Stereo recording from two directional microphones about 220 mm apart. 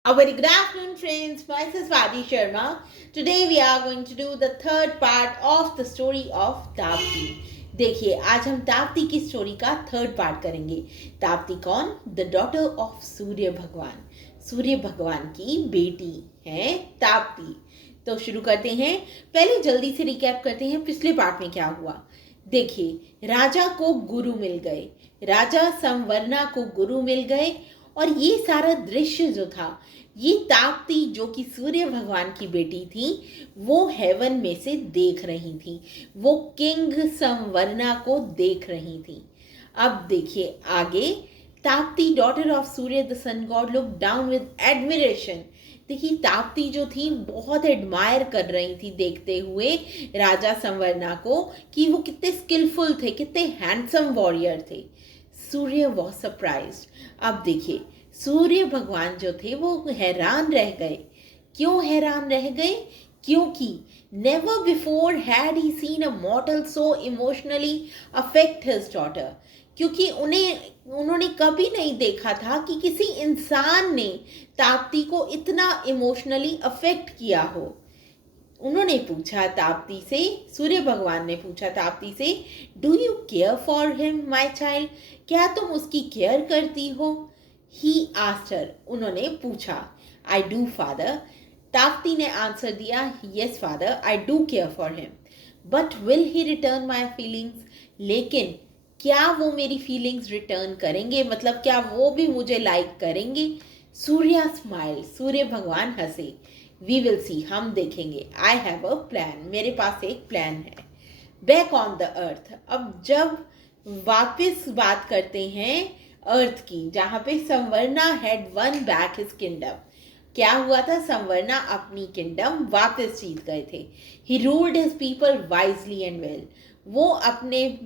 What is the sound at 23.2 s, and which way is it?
A woman's voice, 20° left (ahead or behind).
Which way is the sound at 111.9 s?
20° left (ahead or behind).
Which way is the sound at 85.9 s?
20° left (ahead or behind).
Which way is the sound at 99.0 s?
20° left (ahead or behind).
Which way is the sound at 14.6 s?
20° left (ahead or behind).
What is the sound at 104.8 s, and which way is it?
A woman's voice, 20° left (ahead or behind).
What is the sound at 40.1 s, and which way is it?
A woman's voice, 20° left (ahead or behind).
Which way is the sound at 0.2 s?
25° left (ahead or behind).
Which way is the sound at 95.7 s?
20° left (ahead or behind).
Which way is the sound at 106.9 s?
20° left (ahead or behind).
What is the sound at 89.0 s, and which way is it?
A woman's voice, 20° left (ahead or behind).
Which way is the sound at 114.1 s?
20° left (ahead or behind).